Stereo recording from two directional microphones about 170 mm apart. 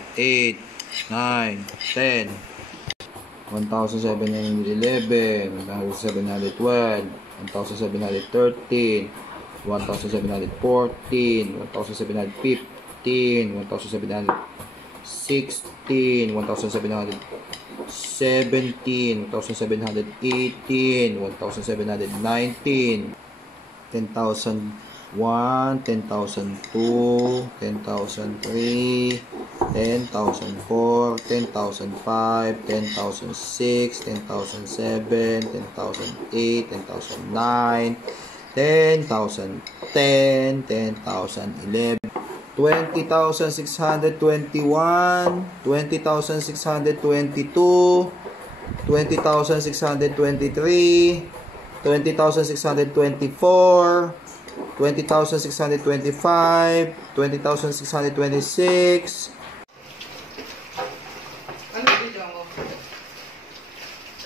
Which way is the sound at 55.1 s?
10° right (ahead or behind).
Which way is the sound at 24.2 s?
20° right (ahead or behind).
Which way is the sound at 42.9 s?
10° right (ahead or behind).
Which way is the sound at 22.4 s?
20° right (ahead or behind).